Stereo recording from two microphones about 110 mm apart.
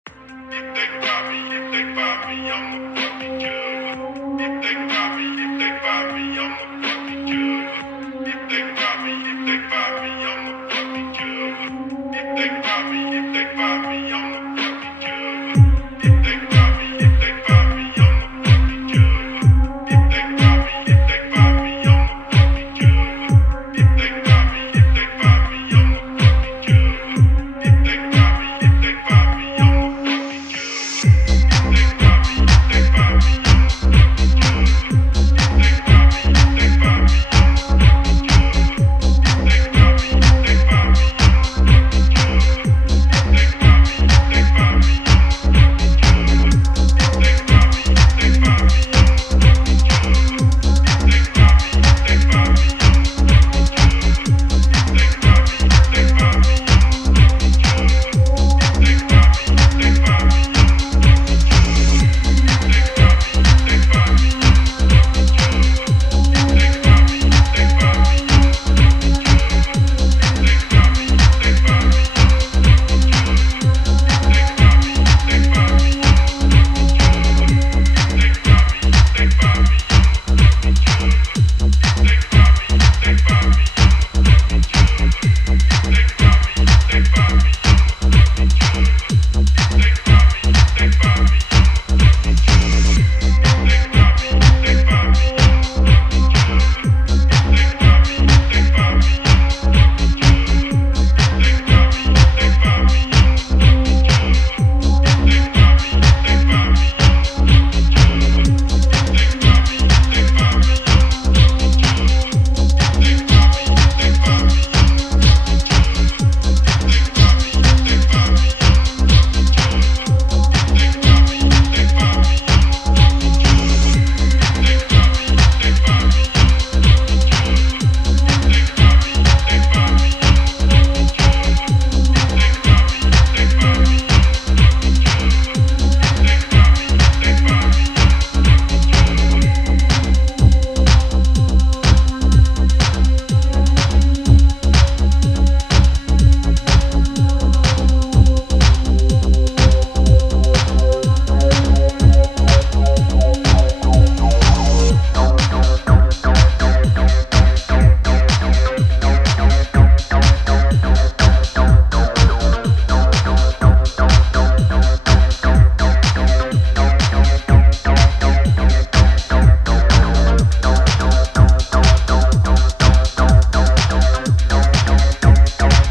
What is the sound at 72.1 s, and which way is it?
Music, centre (ahead or behind).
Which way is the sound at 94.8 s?
15° left (ahead or behind).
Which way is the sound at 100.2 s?
Centre (ahead or behind).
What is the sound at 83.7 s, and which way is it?
Music, centre (ahead or behind).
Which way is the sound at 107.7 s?
Centre (ahead or behind).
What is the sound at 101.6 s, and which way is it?
Music, 15° left (ahead or behind).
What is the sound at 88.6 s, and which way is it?
Music, centre (ahead or behind).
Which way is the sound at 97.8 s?
15° left (ahead or behind).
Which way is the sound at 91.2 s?
Centre (ahead or behind).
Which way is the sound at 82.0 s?
20° left (ahead or behind).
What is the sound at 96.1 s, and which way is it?
Music, centre (ahead or behind).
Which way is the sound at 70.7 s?
20° left (ahead or behind).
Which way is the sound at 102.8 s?
Centre (ahead or behind).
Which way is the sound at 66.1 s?
Centre (ahead or behind).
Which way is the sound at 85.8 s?
15° left (ahead or behind).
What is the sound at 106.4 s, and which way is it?
Music, 15° left (ahead or behind).